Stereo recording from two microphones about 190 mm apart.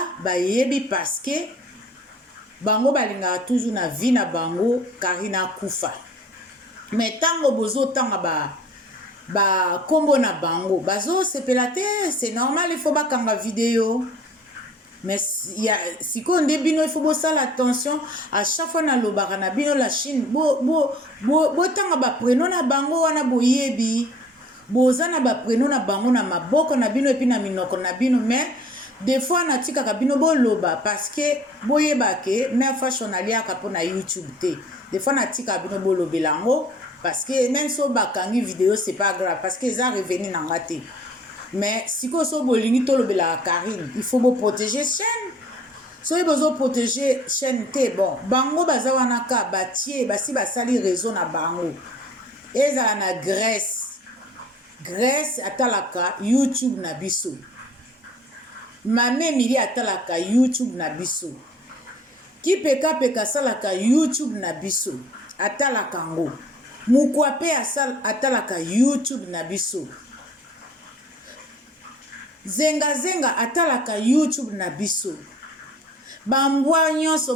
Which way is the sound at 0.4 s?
45° left (ahead or behind).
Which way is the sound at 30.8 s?
45° left (ahead or behind).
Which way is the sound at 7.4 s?
30° right (ahead or behind).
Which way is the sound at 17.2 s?
45° left (ahead or behind).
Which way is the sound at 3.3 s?
25° right (ahead or behind).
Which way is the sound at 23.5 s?
45° left (ahead or behind).